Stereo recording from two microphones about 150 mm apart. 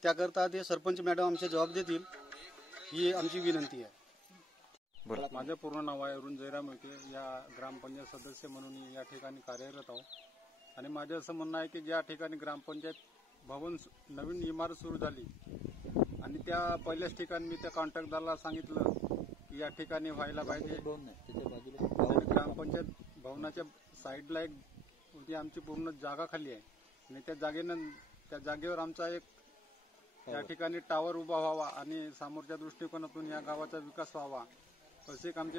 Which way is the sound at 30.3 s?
15° left (ahead or behind).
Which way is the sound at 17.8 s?
15° left (ahead or behind).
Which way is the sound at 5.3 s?
10° left (ahead or behind).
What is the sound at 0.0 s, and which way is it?
Speech, centre (ahead or behind).